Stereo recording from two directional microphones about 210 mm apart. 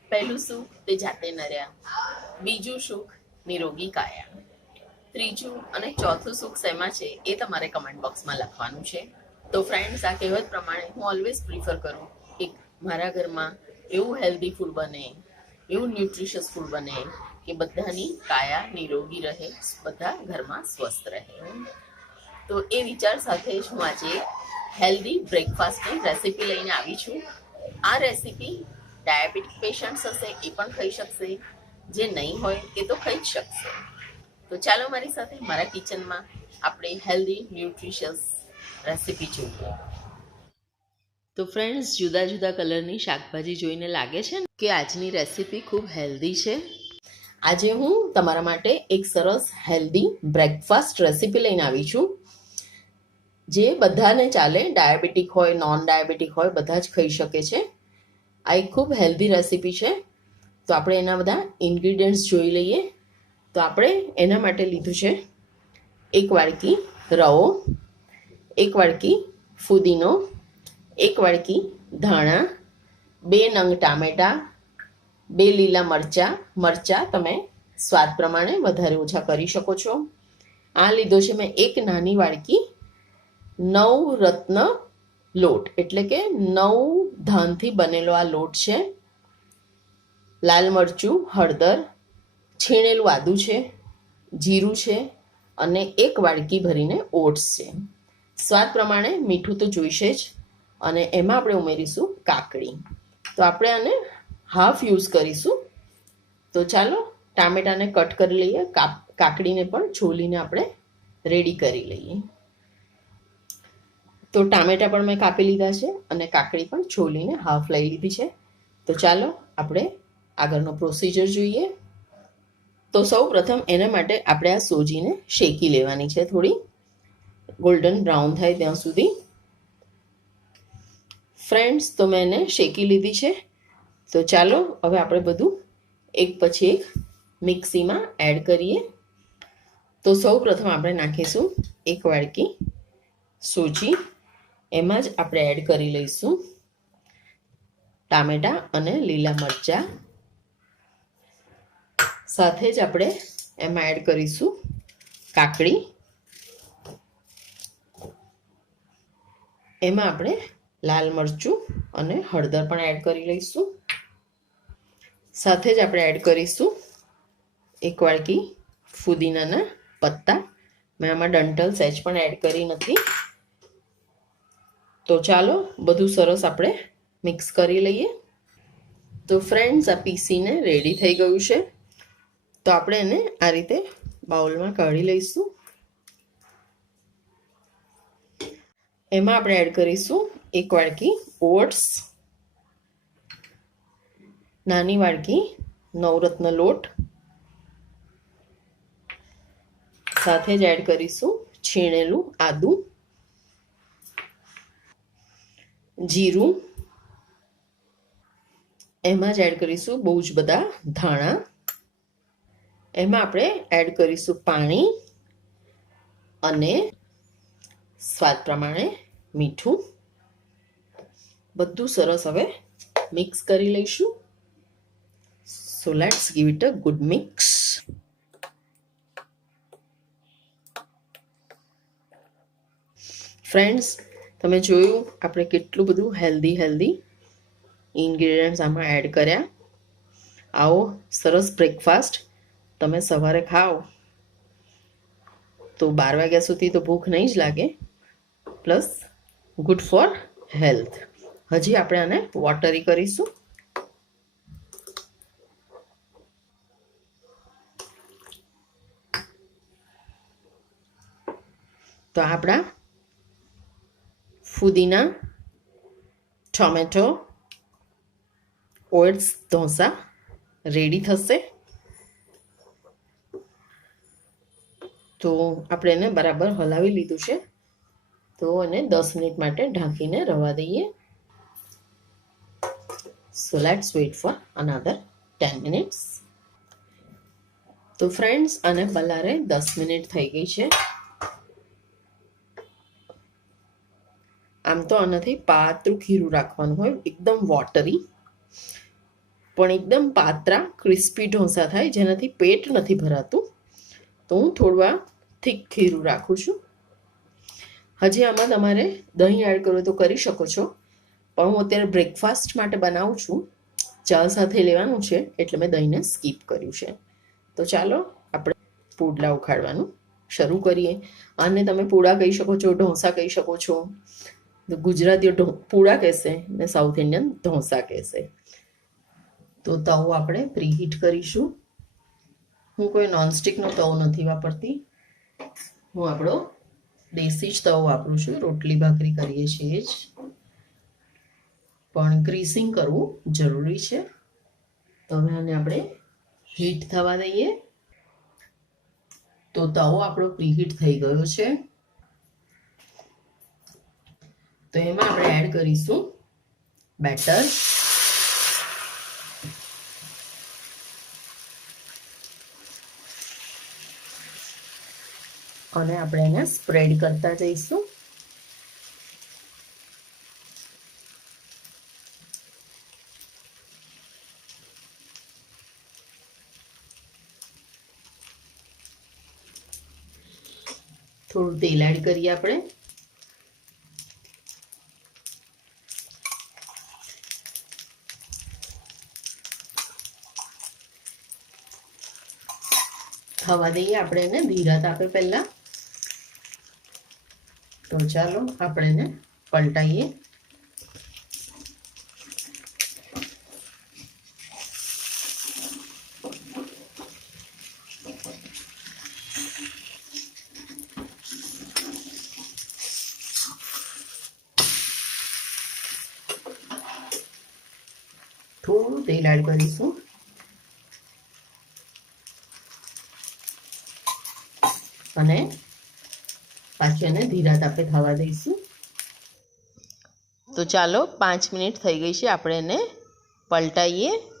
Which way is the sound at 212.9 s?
35° right (ahead or behind).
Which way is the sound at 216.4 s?
35° right (ahead or behind).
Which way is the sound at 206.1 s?
35° right (ahead or behind).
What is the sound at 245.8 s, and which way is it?
Speech, 40° right (ahead or behind).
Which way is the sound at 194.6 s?
35° right (ahead or behind).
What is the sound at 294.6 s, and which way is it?
Speech, 45° right (ahead or behind).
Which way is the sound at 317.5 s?
40° right (ahead or behind).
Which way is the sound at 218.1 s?
30° right (ahead or behind).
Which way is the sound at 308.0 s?
40° right (ahead or behind).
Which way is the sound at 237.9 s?
40° right (ahead or behind).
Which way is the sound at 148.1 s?
30° right (ahead or behind).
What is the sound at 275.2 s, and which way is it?
Speech, 40° right (ahead or behind).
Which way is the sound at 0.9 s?
5° left (ahead or behind).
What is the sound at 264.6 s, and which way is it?
Speech, 40° right (ahead or behind).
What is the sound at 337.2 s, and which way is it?
Speech, 45° right (ahead or behind).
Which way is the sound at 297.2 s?
45° right (ahead or behind).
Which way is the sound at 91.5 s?
25° right (ahead or behind).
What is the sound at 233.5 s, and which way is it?
Speech, 40° right (ahead or behind).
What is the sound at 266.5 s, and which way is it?
Speech, 40° right (ahead or behind).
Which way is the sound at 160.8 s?
35° right (ahead or behind).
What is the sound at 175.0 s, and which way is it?
Speech, 35° right (ahead or behind).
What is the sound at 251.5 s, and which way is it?
Speech, 40° right (ahead or behind).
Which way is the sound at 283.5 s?
35° right (ahead or behind).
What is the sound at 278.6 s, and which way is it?
Speech, 35° right (ahead or behind).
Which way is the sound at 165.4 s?
35° right (ahead or behind).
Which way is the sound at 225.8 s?
45° right (ahead or behind).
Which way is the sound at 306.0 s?
45° right (ahead or behind).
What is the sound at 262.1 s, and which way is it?
Speech, 45° right (ahead or behind).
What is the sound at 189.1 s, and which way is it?
Speech, 35° right (ahead or behind).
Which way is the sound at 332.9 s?
40° right (ahead or behind).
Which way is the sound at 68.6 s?
25° right (ahead or behind).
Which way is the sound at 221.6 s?
35° right (ahead or behind).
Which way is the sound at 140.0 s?
35° right (ahead or behind).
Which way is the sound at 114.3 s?
30° right (ahead or behind).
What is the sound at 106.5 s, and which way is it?
Speech, 25° right (ahead or behind).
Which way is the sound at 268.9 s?
40° right (ahead or behind).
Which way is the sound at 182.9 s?
40° right (ahead or behind).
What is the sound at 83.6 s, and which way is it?
Speech, 25° right (ahead or behind).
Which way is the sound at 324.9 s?
35° right (ahead or behind).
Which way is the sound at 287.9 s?
35° right (ahead or behind).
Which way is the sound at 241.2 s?
40° right (ahead or behind).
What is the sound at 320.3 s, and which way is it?
Speech, 40° right (ahead or behind).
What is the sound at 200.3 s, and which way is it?
Speech, 35° right (ahead or behind).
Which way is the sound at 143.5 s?
35° right (ahead or behind).